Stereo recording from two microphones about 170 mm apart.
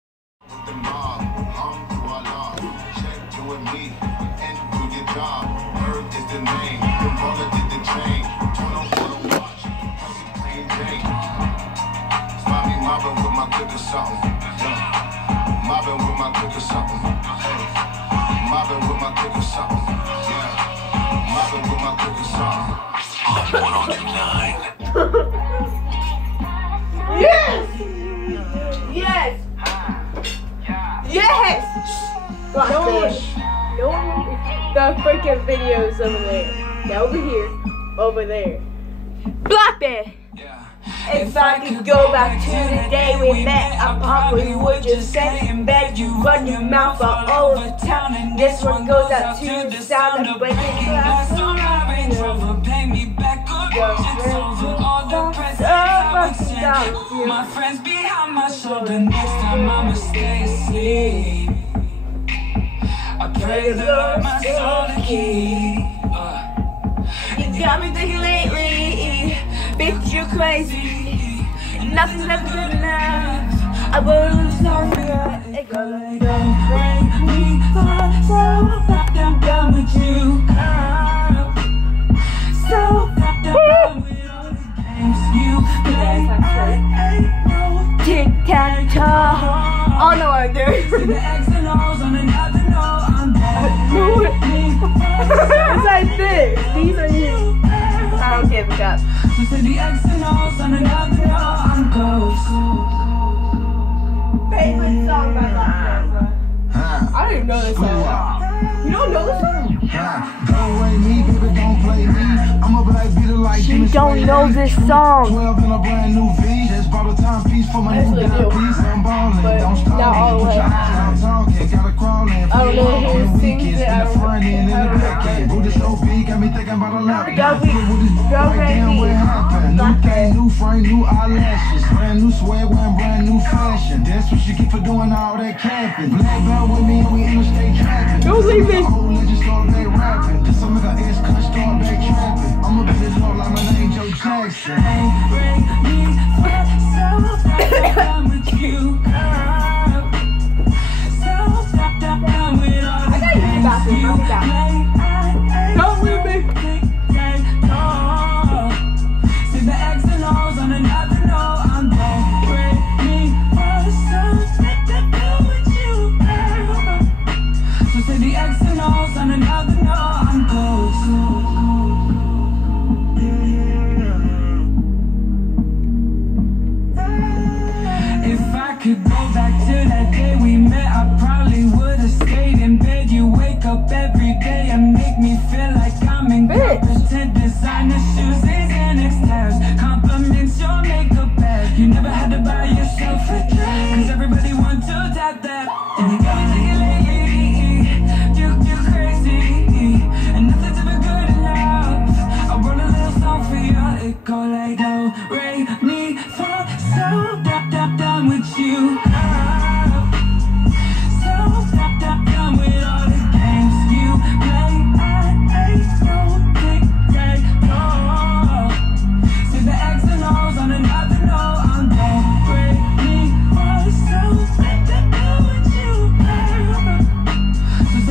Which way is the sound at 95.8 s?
10° right (ahead or behind).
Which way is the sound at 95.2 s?
5° left (ahead or behind).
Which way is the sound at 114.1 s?
5° left (ahead or behind).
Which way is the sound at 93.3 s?
5° left (ahead or behind).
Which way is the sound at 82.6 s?
5° left (ahead or behind).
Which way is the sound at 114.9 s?
5° left (ahead or behind).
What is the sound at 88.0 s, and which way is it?
Music, 5° left (ahead or behind).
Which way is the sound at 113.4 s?
5° left (ahead or behind).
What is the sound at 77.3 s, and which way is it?
Music, 5° left (ahead or behind).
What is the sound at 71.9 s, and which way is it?
A woman's voice, 5° left (ahead or behind).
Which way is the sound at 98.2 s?
10° left (ahead or behind).